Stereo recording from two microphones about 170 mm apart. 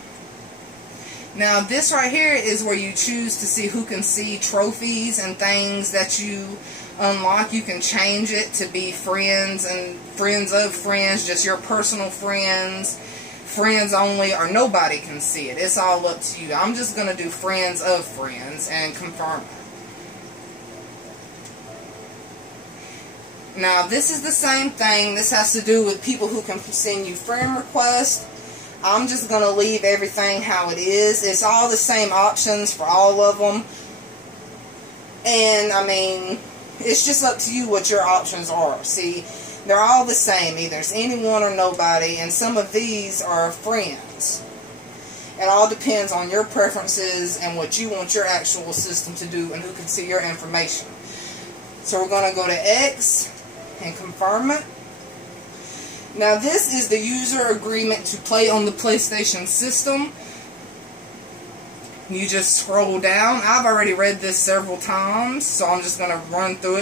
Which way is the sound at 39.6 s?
40° left (ahead or behind).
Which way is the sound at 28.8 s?
40° left (ahead or behind).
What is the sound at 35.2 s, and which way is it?
A woman's voice, 45° left (ahead or behind).